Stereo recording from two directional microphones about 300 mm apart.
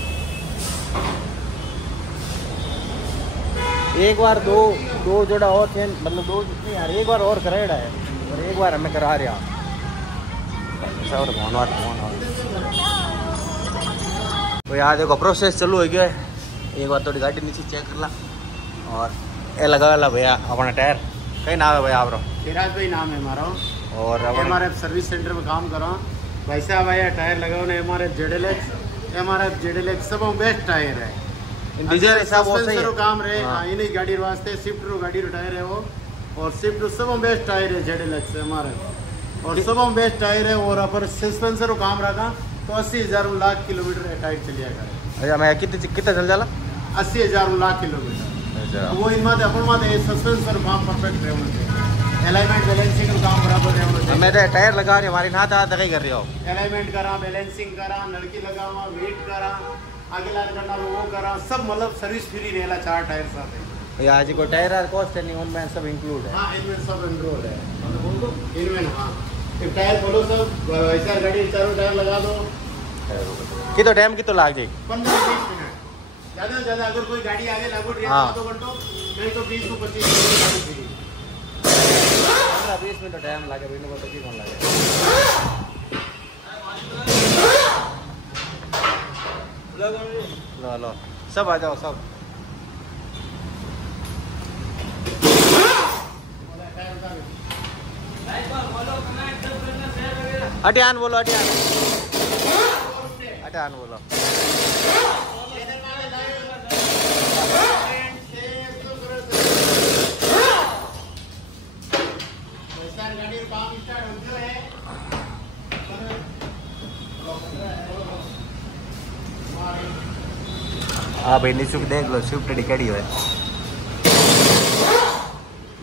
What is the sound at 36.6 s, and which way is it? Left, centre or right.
Speech, centre.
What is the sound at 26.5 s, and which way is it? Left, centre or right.
Speech, centre.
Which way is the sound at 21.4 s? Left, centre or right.
Centre.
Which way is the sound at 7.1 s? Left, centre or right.
Centre.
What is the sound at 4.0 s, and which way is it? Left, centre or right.
A man's voice, left.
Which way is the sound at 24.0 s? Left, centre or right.
Centre.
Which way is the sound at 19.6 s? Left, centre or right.
Centre.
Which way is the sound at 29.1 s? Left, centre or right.
Centre.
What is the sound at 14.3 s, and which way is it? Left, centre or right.
Speech, centre.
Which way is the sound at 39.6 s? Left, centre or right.
Centre.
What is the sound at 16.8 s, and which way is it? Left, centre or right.
A man's voice, centre.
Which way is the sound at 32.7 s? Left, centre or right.
Centre.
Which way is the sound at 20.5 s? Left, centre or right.
Centre.